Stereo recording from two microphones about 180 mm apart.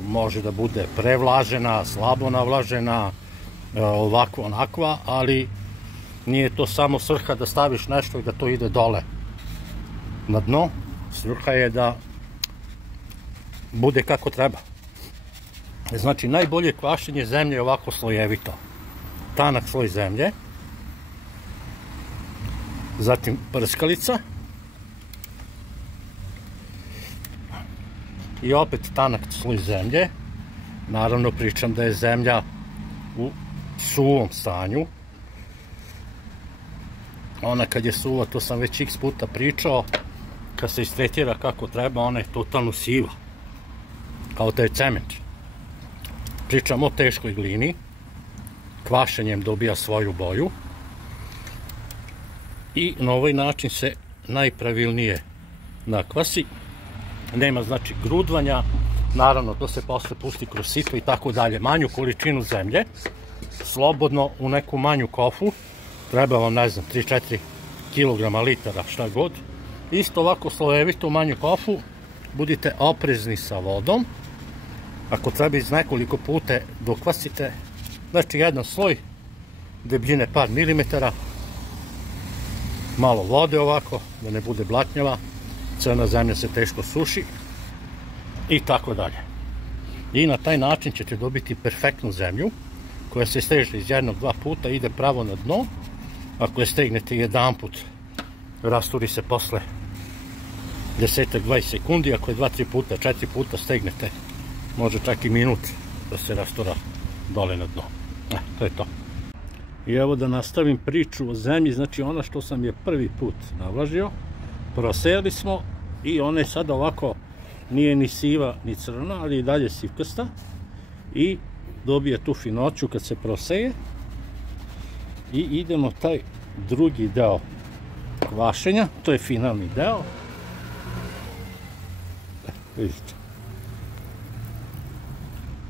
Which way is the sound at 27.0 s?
15° right (ahead or behind).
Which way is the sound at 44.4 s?
20° right (ahead or behind).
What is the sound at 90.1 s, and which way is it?
Speech, 25° right (ahead or behind).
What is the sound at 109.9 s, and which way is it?
Speech, 5° left (ahead or behind).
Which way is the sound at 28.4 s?
15° right (ahead or behind).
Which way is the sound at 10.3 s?
20° right (ahead or behind).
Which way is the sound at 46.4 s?
25° right (ahead or behind).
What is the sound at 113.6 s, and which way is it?
Speech, 5° left (ahead or behind).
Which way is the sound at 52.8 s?
25° right (ahead or behind).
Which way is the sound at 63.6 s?
15° right (ahead or behind).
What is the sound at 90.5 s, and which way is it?
Speech, 30° right (ahead or behind).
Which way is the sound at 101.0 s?
25° right (ahead or behind).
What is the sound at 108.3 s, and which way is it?
Speech, 5° right (ahead or behind).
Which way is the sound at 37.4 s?
20° right (ahead or behind).